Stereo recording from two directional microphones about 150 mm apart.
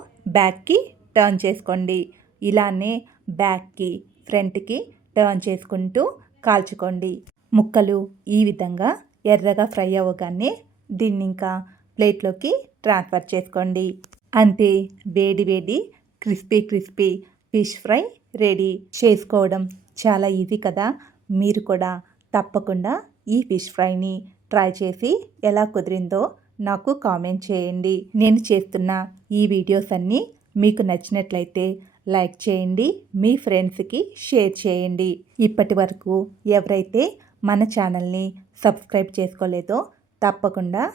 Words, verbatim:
బ్యాక్కి టర్న్ చేసుకోండి. ఇలానే బ్యాక్కి ఫ్రంట్కి టర్న్ చేసుకుంటూ కాల్చుకోండి. ముక్కలు ఈ విధంగా ఎర్రగా ఫ్రై అవ్వగానే దీన్ని ఇంకా ప్లేట్లోకి ట్రాన్స్ఫర్ చేసుకోండి. అంతే, వేడి వేడి crispy crispy fish fry ready. చేసుకోవడం చాలా ఈజీ కదా. మీరు కూడా తప్పకుండా ఈ ఫిష్ ఫ్రైని ట్రై చేసి ఎలా కుదిరిందో నాకు కామెంట్ చేయండి. నేను చేస్తున్న ఈ వీడియోస్ అన్నీ మీకు నచ్చినట్లయితే లైక్ చేయండి, మీ ఫ్రెండ్స్కి షేర్ చేయండి. ఇప్పటి వరకు ఎవరైతే మన ఛానల్ని సబ్స్క్రైబ్ చేసుకోలేదో తప్పకుండా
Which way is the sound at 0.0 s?
30° right (ahead or behind).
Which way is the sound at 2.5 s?
25° right (ahead or behind).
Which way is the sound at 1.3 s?
35° right (ahead or behind).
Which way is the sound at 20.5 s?
25° right (ahead or behind).